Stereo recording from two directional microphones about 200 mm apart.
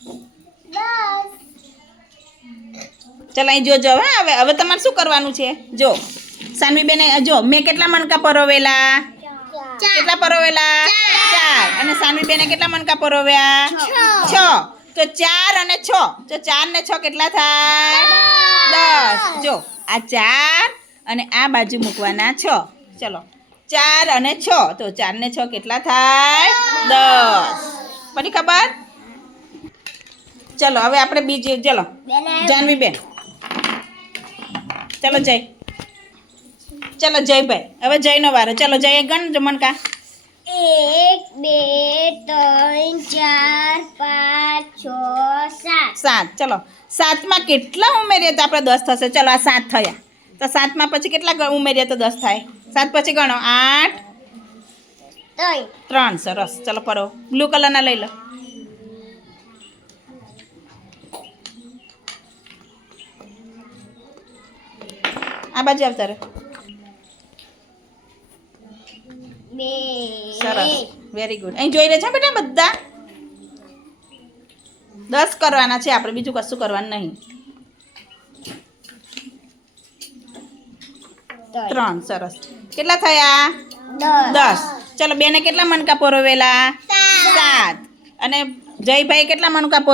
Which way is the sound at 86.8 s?
50° right (ahead or behind).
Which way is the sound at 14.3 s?
5° right (ahead or behind).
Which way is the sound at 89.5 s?
20° right (ahead or behind).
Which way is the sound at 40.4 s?
55° left (ahead or behind).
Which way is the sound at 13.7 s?
40° left (ahead or behind).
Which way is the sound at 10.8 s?
50° right (ahead or behind).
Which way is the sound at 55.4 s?
5° left (ahead or behind).